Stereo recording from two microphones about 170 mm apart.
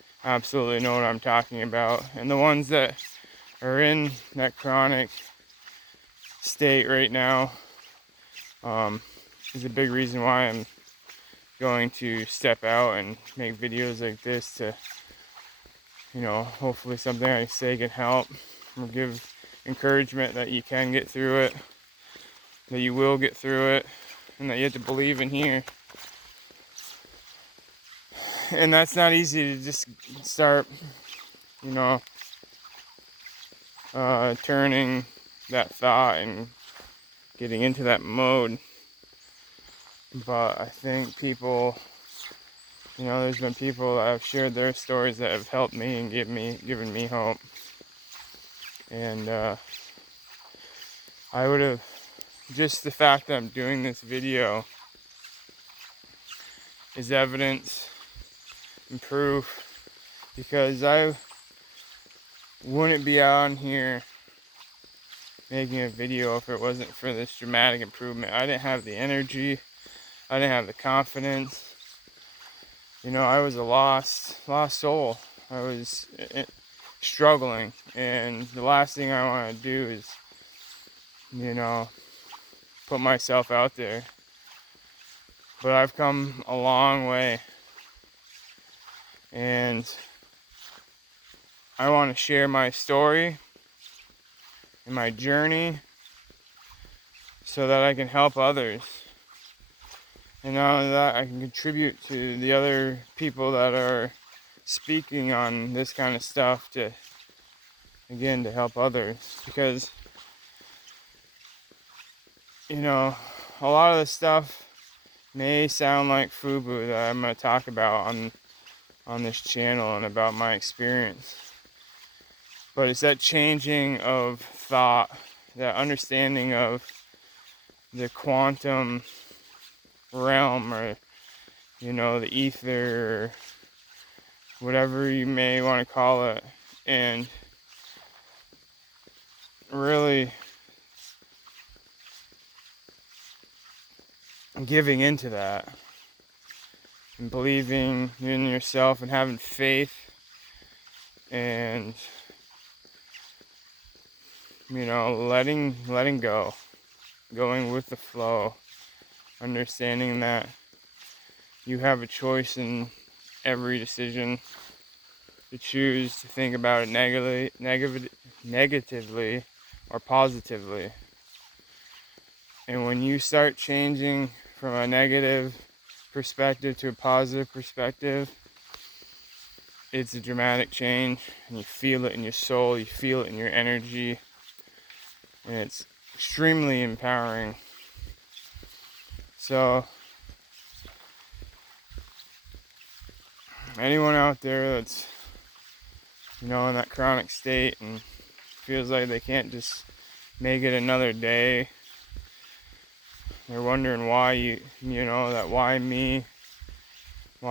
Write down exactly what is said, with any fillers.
absolutely know what I'm talking about. And the ones that are in that chronic state right now um, is a big reason why I'm going to step out and make videos like this to, you know, hopefully something I say can help or give encouragement that you can get through it, that you will get through it, and that you have to believe in here. And that's not easy to just start, you know, uh, turning that thought and getting into that mode. But I think people, you know, there's been people that have shared their stories that have helped me and give me, given me hope. And uh, I would have, just the fact that I'm doing this video is evidence and proof, because I wouldn't be on here making a video if it wasn't for this dramatic improvement. I didn't have the energy, I didn't have the confidence. You know, I was a lost, lost soul. I was struggling, and the last thing I want to do is, you know, put myself out there. But I've come a long way, and I want to share my story and my journey so that I can help others. And not only that, I can contribute to the other people that are speaking on this kind of stuff to, again, to help others. Because, you know, a lot of the stuff may sound like FUBU that I'm going to talk about on on this channel and about my experience. But it's that changing of thought, that understanding of the quantum realm, or, you know, the ether, or whatever you may want to call it, and really giving into that and believing in yourself and having faith, and, you know, letting letting go, going with the flow, understanding that you have a choice in every decision to choose to think about it negatively, negative, negatively or positively. And when you start changing from a negative perspective to a positive perspective, it's a dramatic change, and you feel it in your soul, you feel it in your energy, and it's extremely empowering. So, anyone out there that's, you know, in that chronic state and feels like they can't just make it another day, they're wondering why you, you know, that why me,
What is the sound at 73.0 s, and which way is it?
Speech, 20° left (ahead or behind).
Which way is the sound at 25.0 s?
30° left (ahead or behind).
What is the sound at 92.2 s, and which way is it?
Speech, 15° left (ahead or behind).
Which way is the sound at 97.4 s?
15° left (ahead or behind).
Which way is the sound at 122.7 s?
20° left (ahead or behind).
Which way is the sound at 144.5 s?
20° left (ahead or behind).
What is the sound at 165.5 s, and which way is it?
Speech, 10° left (ahead or behind).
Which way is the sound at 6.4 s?
15° left (ahead or behind).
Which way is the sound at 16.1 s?
20° left (ahead or behind).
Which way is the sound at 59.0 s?
15° left (ahead or behind).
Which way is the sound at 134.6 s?
15° left (ahead or behind).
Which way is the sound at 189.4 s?
15° left (ahead or behind).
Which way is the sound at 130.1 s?
15° left (ahead or behind).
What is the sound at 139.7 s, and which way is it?
Speech, 15° left (ahead or behind).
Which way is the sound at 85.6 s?
15° left (ahead or behind).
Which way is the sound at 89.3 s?
15° left (ahead or behind).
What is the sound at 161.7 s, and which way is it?
Speech, 15° left (ahead or behind).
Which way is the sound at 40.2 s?
20° left (ahead or behind).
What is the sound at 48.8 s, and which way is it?
Speech, 20° left (ahead or behind).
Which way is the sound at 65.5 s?
15° left (ahead or behind).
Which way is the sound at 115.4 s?
20° left (ahead or behind).